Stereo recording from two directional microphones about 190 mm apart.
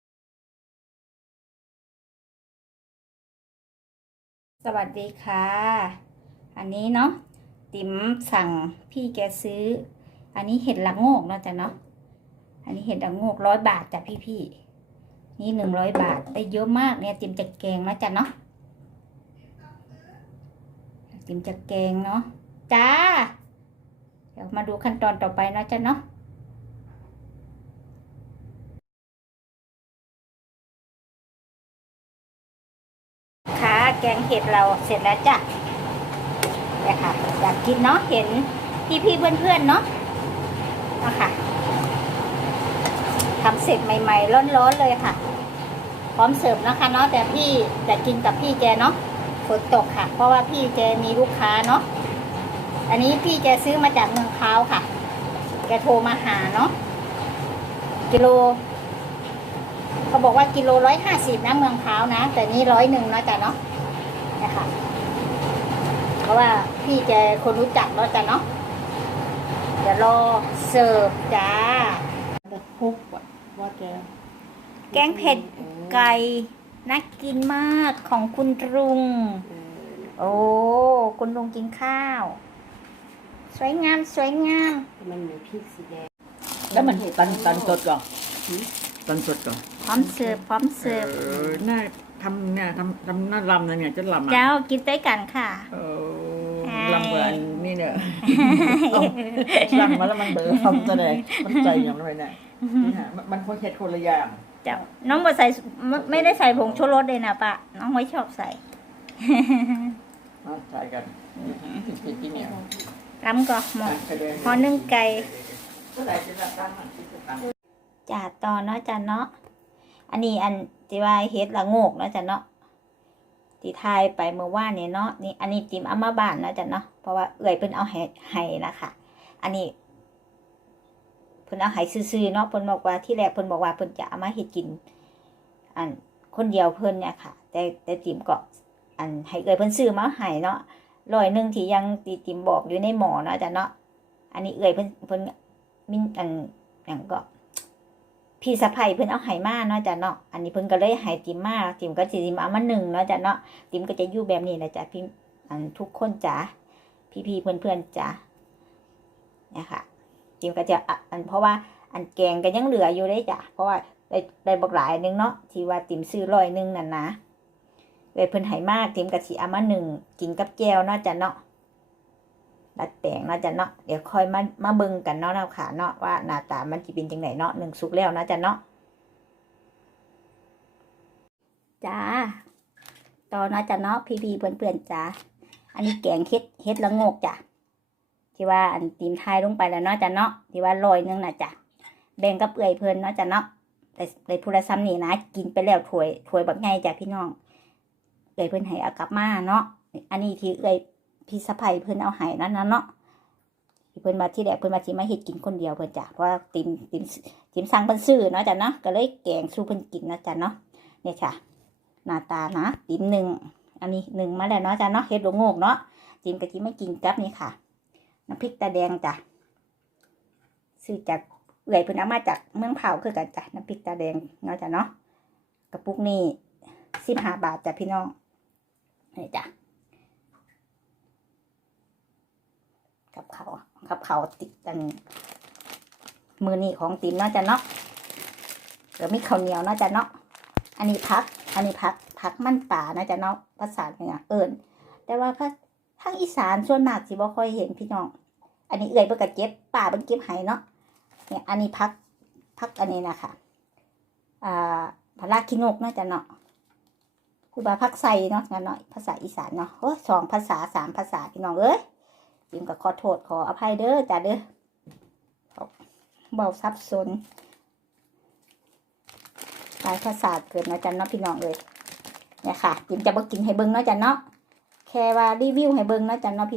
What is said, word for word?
สวัสดีค่ะอันนี้เนาะติ๋มสั่งพี่แกซื้ออันนี้เห็ดละโงกเนาะจ้ะเนาะอันนี้เห็ดละโงกร้อยบาทจ้ะพี่พี่นี่หนึ่งร้อยบาทได้เยอะมากเนี่ยติ๋มจะแกงนะจ้ะเนาะติ๋มจะแกงเนาะจ้าเดี๋ยวมาดูขั้นตอนต่อไปนะจ้ะเนาะค่ะแกงเห็ดเราเสร็จแล้วจ้ะเนี่ยค่ะอยากกินเนาะเห็นพี่พี่เพื่อนๆเนาะนะคะทำเสร็จใหม่ๆร้อนๆเลยค่ะพร้อมเสิร์ฟนะคะเนาะแต่พี่จะกินกับพี่แกเนาะฝนตกค่ะเพราะว่าพี่แกมีลูกค้าเนาะอันนี้พี่แกซื้อมาจากเมืองพร้าวค่ะแกโทรมาหาเนาะกิโลเขาบอกว่ากิโลร้อยห้าสิบนะเมืองพร้าวนะแต่นี้ร้อยหนึ่งนะจ๊ะเนาะนะคะเพราะว่าพี่แกคนรู้จักแล้วจ้ะเนาะเดี๋ยวรอเสิร์ฟจ้าคลุกว่าแกแกงเผ็ดไก่น่ากินมากของคุณลุงโอ้คุณลุงกินข้าวสวยงามสวยงามมันมีพริกสีแดงแล้วมันตอนตอนสดก่อนตอนสดก่อนพร้อมเสิร์ฟพร้อมเสิร์ฟน่าทำเนี่ยทำทำหน้าลำนะเนี่ยจะลำเจ้ากินด้วยกันค่ะลำเบอร์นี่เนี่ยลำมาแล้วมันเบอร์คำแสดงมันใจอย่างไรเนี่ยมันคนเห็ดคนละอย่างเจ้าน้องมาใส่ไม่ได้ใส่ผงชูรสเลยนะปะน้องไม่ชอบใส่ใส่กันลำก็หมดพอนึ่งไก่จ่าตอนเนาะจ่าเนาะอันนี้อันที่ว่าเฮ็ดละโงกเนาะจ่าเนาะที่ทายไปเมื่อวานเนี่ยเนาะนี่อันนี้ติ๋มเอามาบ้านเนาะจ่าเนาะเพราะว่าเอื่อยเพิ่นเอาให้ให้นะคะอันนี้เพิ่นเอาให้ซื่อๆเนาะเพิ่นบอกว่าที่แรกเพิ่นบอกว่าเพิ่นจะเอามาเฮ็ดกินอันคนเดียวเพิ่นเนี่ยค่ะแต่แต่ติ๋มก็อันให้เอื่อยเพิ่นซื้อมาให้เนาะร้อยนึงที่ยังที่ติ๋มบอกอยู่ในหม้อเนาะจ่าเนาะอันนี้เอื่อยเพิ่นเพิ่นมินอันหยังก็พี่สะใภ้เพิ่นเอาไห้มาเนาะจ้ะเนาะอันนี้เพิ่นก็เลยไห้ติ๋มมาติ๋มก็สิติ๋มเอามาหนึ่งเนาะจ้ะเนาะติ๋มก็จะอยู่แบบนี้แหละจ้ะพี่อันทุกคนจ้ะพี่ๆเพื่อนๆจ้ะเนี่ยค่ะติ๋มก็จะอันเพราะว่าอันแกงก็ยังเหลืออยู่ได้จ้ะเพราะว่าได้ได้บักหลายนึงเนาะที่ว่าติ๋มซื้อร้อยนึงนั่นนะเว้ยเพิ่นไห้มาติ๋มก็สิเอามาหนึ่งกินกับแจ่วเนาะจ้ะเนาะดัดแต่งเนาะจ้ะเนาะเดี๋ยวค่อยมามาเบิ่งกันเนาะเราค่ะเนาะว่าหน้าตามันจะเป็นจังไหนเนาะหนึ่งสุกแล้วนะจ้ะเนาะจ้าต่อเนาะจ้ะเนาะพี่ๆเพื่อนๆจ้าอันนี้แกงเฮ็ดเฮ็ดละโงกจ้ะที่ว่าอันตีมทายลงไปแล้วเนาะจ้ะเนาะที่ว่าลอยนึงนะจ้ะแบ่งกับเอื่อยเพิ่นเนาะจ้ะเนาะแต่ในพูดซ้ำนี่นะกินไปแล้วถ้วยถ้วยบักใหญ่จ้ะพี่น้องเอื่อยเพิ่นให้เอากลับมาเนาะอันนี้ที่เอื่อยพี่สะใภ้เพิ่นเอาให้นั่นนะเนาะเพิ่นมาที่แรกเพิ่นมาสิมาเฮ็ดกินคนเดียวเพิ่นจ้ะเพราะว่าติ๋มติ๋มติ๋มสั่งเพิ่นซื้อเนาะจ้ะเนาะก็เลยแกงสู้เพิ่นกินนะจ้ะเนาะเนี่ยจ้ะหน้าตานะติ๋มหนึ่งอันนี้หนึ่งมาแล้วเนาะจ้ะเนาะเฮ็ดละโงกเนาะติ๋มก็สิมากินกับนี่ค่ะน้ำพริกตาแดงจ้ะซื้อจากเอื่อยเพิ่นเอามาจากเมืองเผาคือกันจ้ะน้ำพริกตาแดงเนาะจ้ะเนาะกระปุกนี้สิบห้าบาทจ้ะพี่น้องนี่จ้ะกับเขากับเขาติดกันมือนี่ของติ๋มเนาะจ้ะเนาะเดี๋ยวมีข้าวเหนียวเนาะจ้ะเนาะอันนี้พักอันนี้พักพักมันป่านะจ้ะเนาะภาษาเนี่ยเอิญแต่ว่าภาคภาคอีสานส่วนมากสิบ่ค่อยเห็นพี่น้องอันนี้เอื่อยเพิ่นก็เก็บป่าเพิ่นเก็บให้เนาะเนี่ยอันนี้พักพักอันนี้นะคะอ่าพลาขี้นกเนาะจ้ะเนาะคือว่าพักไส่เนาะงั้นเนาะภาษาอีสานเนาะโอ้ยสองภาษาสามภาษาพี่น้องเอ้ยติ๋มก็ขอโทษขออภัยเด้อจ้ะเด้อเบาซับซ้อนหลายภาษาเกิดนะจ้ะเนาะพี่น้องเลยเนี่ยค่ะติ๋มจะบอกกินให้เบิ่งเนาะจ้ะเนาะแค่ว่ารีวิวให้เบิ่งเนาะจ้ะเนาะพี่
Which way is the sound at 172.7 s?
15° right (ahead or behind).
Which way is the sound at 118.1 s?
Centre (ahead or behind).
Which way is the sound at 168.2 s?
10° right (ahead or behind).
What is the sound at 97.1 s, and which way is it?
Speech, 35° right (ahead or behind).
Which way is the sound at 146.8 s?
5° right (ahead or behind).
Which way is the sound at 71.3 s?
10° right (ahead or behind).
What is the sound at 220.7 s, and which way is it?
Speech, 10° right (ahead or behind).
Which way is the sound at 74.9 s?
10° right (ahead or behind).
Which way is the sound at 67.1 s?
15° right (ahead or behind).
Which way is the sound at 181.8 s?
10° right (ahead or behind).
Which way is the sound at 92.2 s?
55° right (ahead or behind).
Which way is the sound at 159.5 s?
5° right (ahead or behind).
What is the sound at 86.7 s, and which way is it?
Speech, 30° right (ahead or behind).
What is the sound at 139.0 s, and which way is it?
A woman's voice, 5° right (ahead or behind).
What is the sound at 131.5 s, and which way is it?
Speech, 5° right (ahead or behind).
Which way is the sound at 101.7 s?
20° right (ahead or behind).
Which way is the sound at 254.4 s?
15° right (ahead or behind).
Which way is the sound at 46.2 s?
5° right (ahead or behind).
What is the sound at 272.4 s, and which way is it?
Speech, 20° right (ahead or behind).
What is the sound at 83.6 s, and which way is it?
A child's voice, 15° right (ahead or behind).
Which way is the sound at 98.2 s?
Centre (ahead or behind).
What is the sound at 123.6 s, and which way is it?
Speech, 5° right (ahead or behind).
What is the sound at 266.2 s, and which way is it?
Speech, 20° right (ahead or behind).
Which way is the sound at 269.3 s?
20° right (ahead or behind).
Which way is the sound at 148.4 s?
5° right (ahead or behind).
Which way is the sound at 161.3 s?
10° right (ahead or behind).